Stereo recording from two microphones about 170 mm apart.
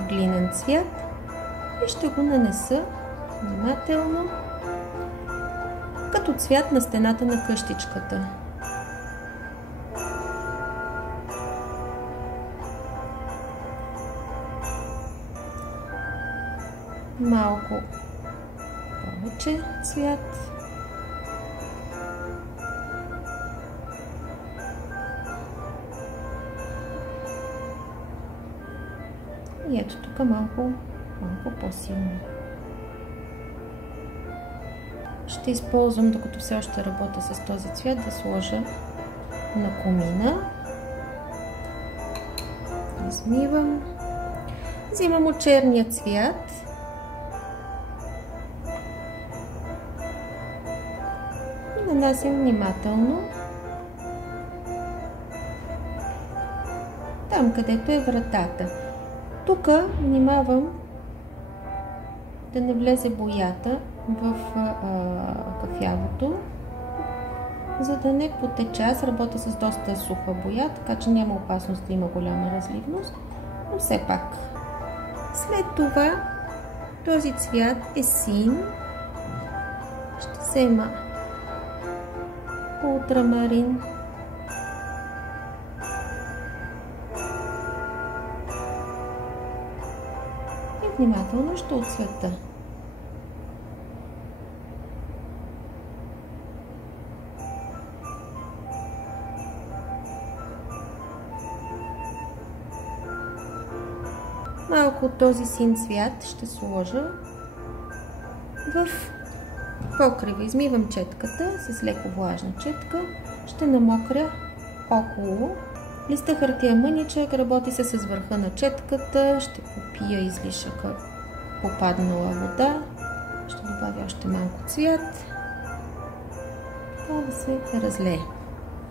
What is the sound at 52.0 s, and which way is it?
A woman's voice, 45° right (ahead or behind).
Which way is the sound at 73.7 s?
40° right (ahead or behind).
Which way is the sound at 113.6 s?
45° right (ahead or behind).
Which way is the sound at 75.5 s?
55° right (ahead or behind).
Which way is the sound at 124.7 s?
60° right (ahead or behind).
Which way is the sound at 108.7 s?
50° right (ahead or behind).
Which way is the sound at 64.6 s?
45° right (ahead or behind).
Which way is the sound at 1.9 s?
45° right (ahead or behind).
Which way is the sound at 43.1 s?
65° right (ahead or behind).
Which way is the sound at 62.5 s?
45° right (ahead or behind).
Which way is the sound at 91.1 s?
45° right (ahead or behind).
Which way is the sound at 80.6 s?
50° right (ahead or behind).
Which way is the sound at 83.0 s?
45° right (ahead or behind).